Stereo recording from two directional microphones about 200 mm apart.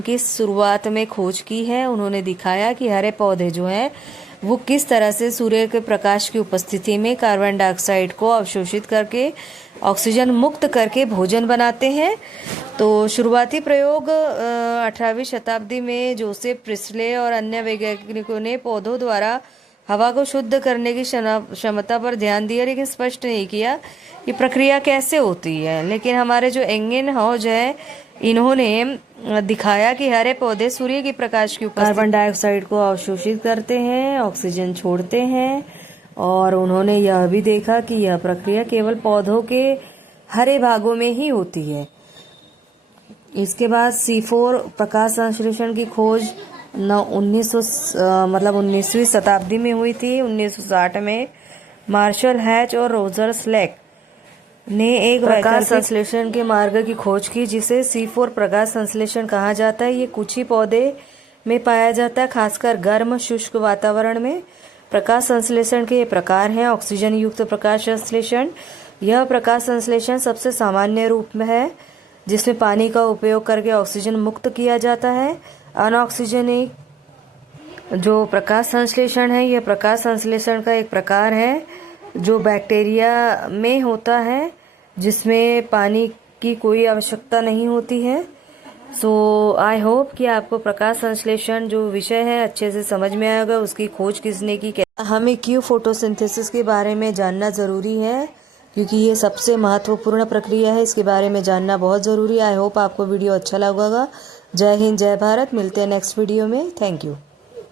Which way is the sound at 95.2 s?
25° right (ahead or behind).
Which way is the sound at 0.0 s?
5° left (ahead or behind).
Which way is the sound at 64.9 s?
5° right (ahead or behind).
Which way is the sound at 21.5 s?
Centre (ahead or behind).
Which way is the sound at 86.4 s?
10° right (ahead or behind).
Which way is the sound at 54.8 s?
10° right (ahead or behind).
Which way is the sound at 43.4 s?
15° right (ahead or behind).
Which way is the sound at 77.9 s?
10° right (ahead or behind).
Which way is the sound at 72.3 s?
5° left (ahead or behind).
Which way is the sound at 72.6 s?
10° right (ahead or behind).